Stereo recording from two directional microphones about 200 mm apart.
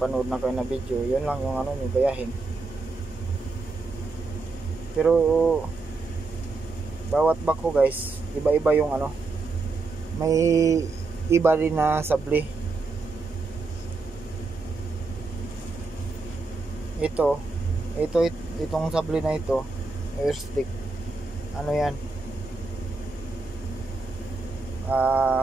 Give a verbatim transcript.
panood na kayo na video, yun lang yung ano nyo gayahin. Pero bawat bako guys, iba-iba yung ano, may iba rin na sabli. Ito, ito itong sabli na ito, air stick. Ano yan? Ah uh,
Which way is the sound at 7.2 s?
5° right (ahead or behind).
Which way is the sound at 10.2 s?
15° right (ahead or behind).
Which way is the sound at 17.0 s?
5° right (ahead or behind).